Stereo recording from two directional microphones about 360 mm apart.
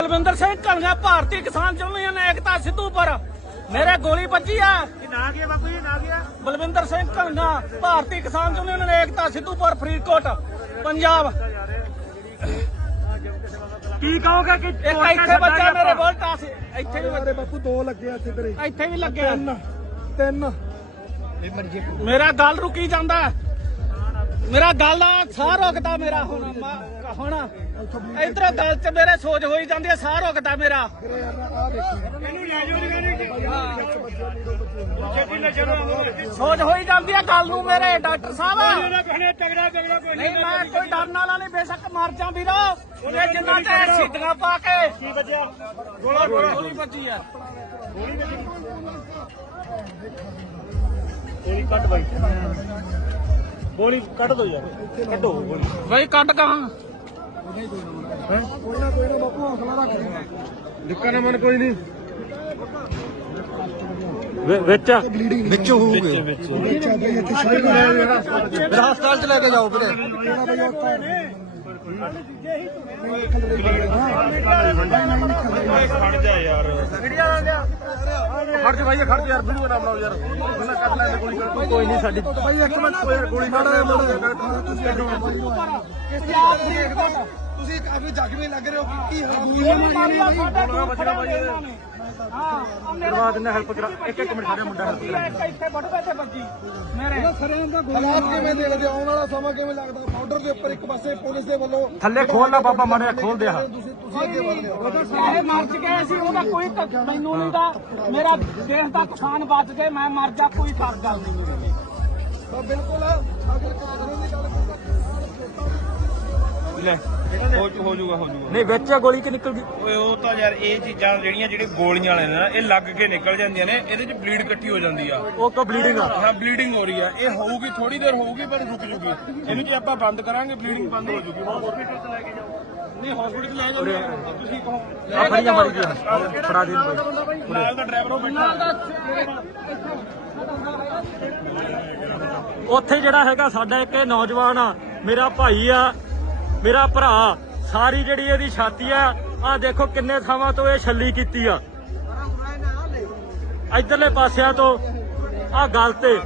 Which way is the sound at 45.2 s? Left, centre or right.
Centre.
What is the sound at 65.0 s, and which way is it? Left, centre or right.
A man's voice, right.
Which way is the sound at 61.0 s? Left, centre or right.
Right.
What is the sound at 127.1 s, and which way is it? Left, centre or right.
Speech, centre.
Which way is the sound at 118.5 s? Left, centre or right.
Centre.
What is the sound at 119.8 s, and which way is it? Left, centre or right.
A man's voice, right.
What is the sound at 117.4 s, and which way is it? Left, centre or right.
A man's voice, right.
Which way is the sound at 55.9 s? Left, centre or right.
Centre.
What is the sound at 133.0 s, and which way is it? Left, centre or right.
Speech, centre.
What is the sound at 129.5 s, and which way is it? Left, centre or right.
Speech, centre.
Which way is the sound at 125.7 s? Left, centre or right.
Centre.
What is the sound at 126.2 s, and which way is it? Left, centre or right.
A man's voice, right.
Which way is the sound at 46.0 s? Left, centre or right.
Right.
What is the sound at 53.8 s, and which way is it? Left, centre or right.
Speech, centre.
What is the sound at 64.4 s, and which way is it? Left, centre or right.
Speech, centre.